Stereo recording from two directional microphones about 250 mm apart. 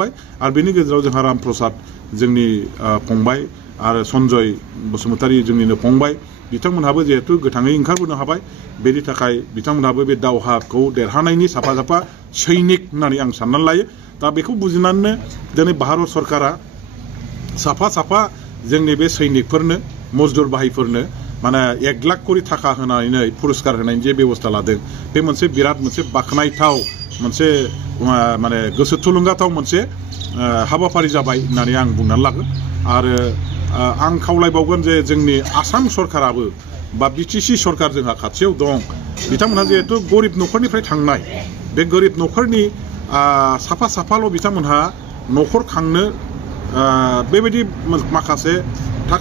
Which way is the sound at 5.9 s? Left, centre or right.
Centre.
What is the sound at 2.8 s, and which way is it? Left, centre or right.
Speech, centre.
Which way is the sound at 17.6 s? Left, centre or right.
Centre.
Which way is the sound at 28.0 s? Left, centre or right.
Centre.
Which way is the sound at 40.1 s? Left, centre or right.
Centre.